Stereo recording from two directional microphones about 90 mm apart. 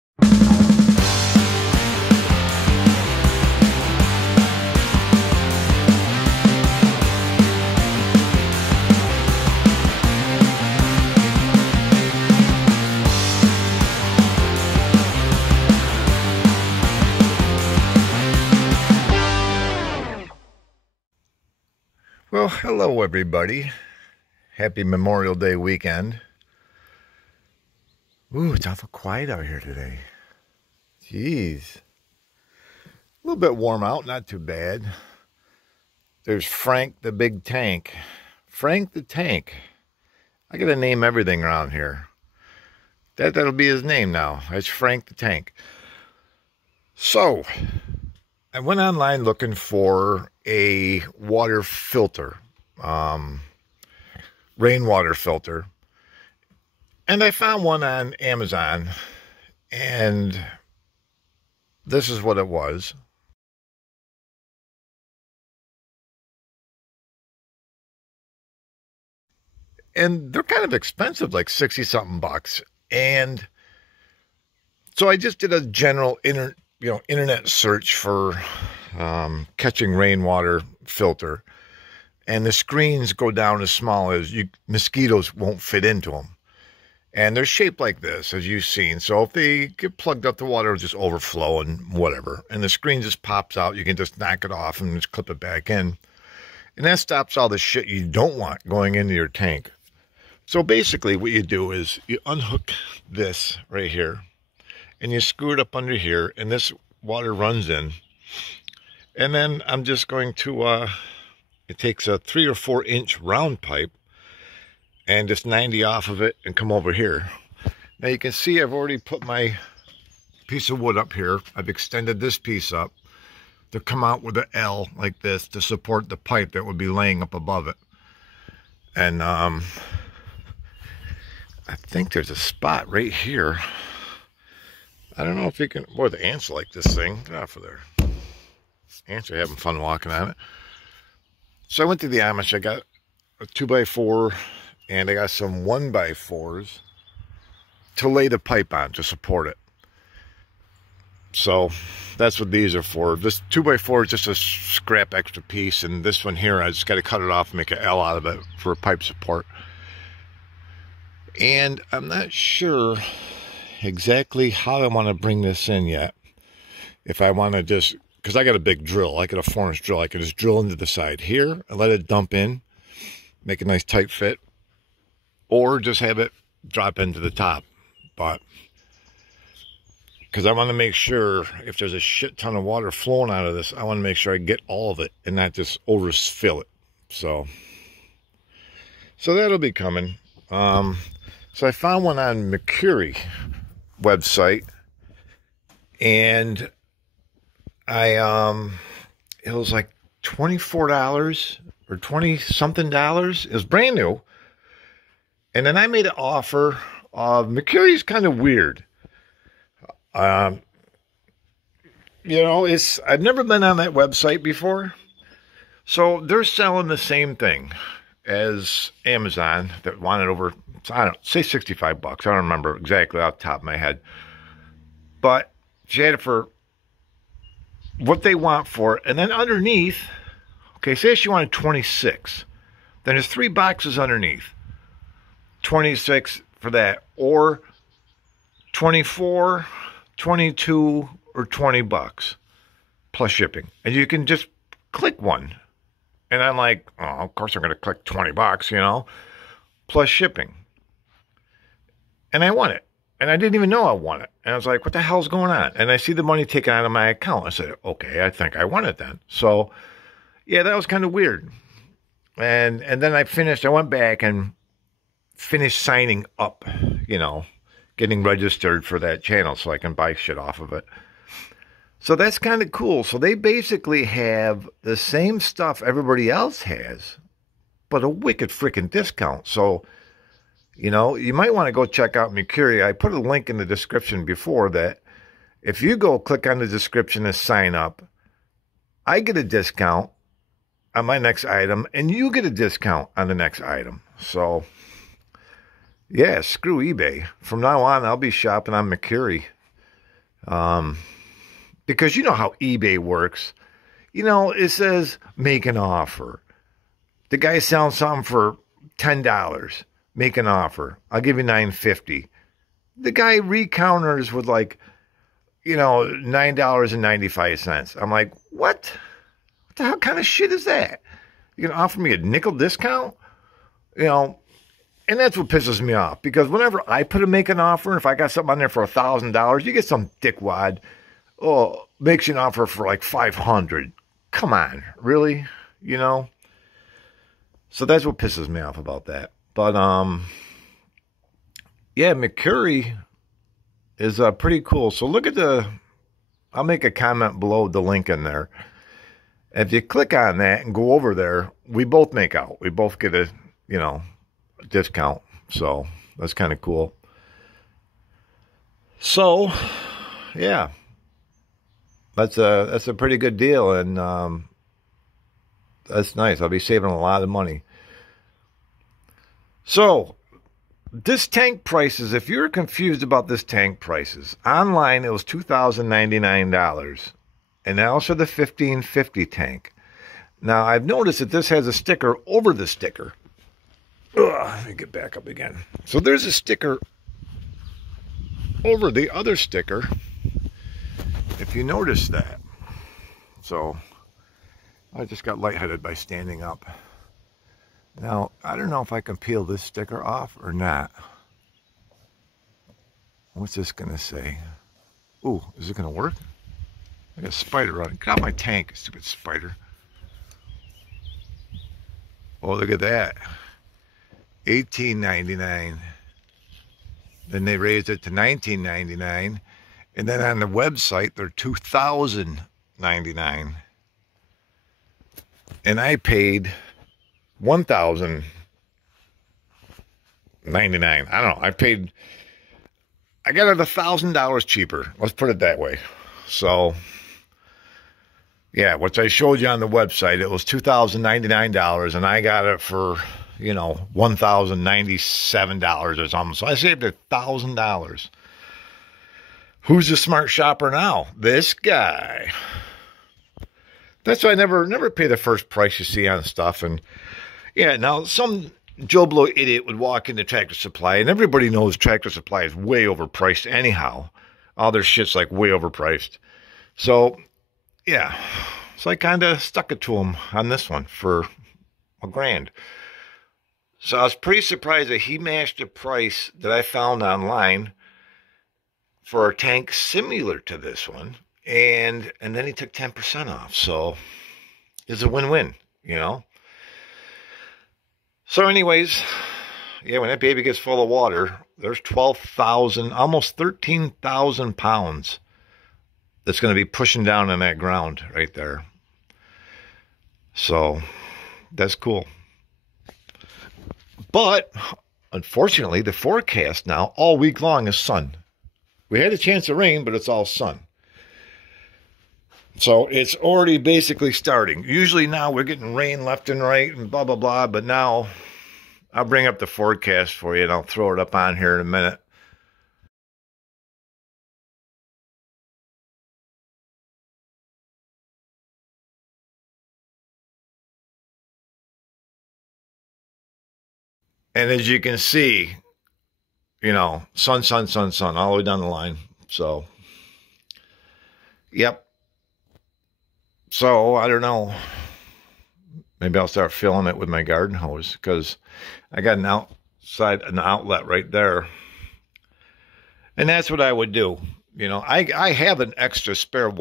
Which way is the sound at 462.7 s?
20° right (ahead or behind).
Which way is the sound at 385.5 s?
45° right (ahead or behind).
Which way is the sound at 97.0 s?
45° right (ahead or behind).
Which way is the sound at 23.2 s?
35° right (ahead or behind).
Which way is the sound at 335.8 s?
55° right (ahead or behind).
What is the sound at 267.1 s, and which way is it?
Speech, 70° right (ahead or behind).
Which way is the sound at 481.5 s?
35° right (ahead or behind).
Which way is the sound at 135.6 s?
20° right (ahead or behind).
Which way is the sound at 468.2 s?
30° right (ahead or behind).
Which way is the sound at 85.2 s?
25° right (ahead or behind).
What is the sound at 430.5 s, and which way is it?
Speech, 80° right.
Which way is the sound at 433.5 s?
35° right (ahead or behind).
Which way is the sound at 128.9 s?
15° right (ahead or behind).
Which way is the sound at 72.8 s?
30° right (ahead or behind).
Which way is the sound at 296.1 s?
35° right (ahead or behind).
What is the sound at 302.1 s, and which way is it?
Speech, 20° right (ahead or behind).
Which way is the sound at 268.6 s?
5° right (ahead or behind).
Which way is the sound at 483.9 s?
55° right (ahead or behind).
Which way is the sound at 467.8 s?
45° right (ahead or behind).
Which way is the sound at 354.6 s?
50° right (ahead or behind).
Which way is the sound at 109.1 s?
90° right.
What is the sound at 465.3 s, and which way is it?
Speech, 35° right (ahead or behind).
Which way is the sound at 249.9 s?
25° right (ahead or behind).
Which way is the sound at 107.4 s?
90° right.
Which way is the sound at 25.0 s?
10° right (ahead or behind).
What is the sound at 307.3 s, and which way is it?
Speech, 25° right (ahead or behind).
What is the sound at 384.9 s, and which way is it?
Speech, 65° right (ahead or behind).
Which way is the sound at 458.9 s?
40° right (ahead or behind).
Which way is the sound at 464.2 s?
50° right (ahead or behind).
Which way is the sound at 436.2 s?
45° right (ahead or behind).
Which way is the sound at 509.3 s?
90° right.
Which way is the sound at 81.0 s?
45° right (ahead or behind).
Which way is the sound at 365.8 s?
60° right (ahead or behind).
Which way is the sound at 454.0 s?
Centre (ahead or behind).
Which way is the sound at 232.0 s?
30° right (ahead or behind).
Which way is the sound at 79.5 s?
70° right (ahead or behind).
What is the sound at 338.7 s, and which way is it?
Speech, 55° right (ahead or behind).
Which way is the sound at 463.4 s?
40° right (ahead or behind).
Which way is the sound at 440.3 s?
40° right (ahead or behind).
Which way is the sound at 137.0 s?
40° right (ahead or behind).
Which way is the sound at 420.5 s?
80° right.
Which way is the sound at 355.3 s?
65° right (ahead or behind).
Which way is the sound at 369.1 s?
55° right (ahead or behind).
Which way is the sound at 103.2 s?
90° right.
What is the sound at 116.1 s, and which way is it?
Speech, 65° right (ahead or behind).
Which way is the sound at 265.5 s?
35° right (ahead or behind).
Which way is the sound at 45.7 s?
70° right (ahead or behind).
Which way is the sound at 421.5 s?
90° right.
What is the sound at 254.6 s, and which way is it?
Speech, 35° right (ahead or behind).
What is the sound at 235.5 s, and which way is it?
Speech, 25° right (ahead or behind).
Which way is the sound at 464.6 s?
80° right.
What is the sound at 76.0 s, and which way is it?
Speech, 40° right (ahead or behind).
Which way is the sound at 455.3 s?
50° right (ahead or behind).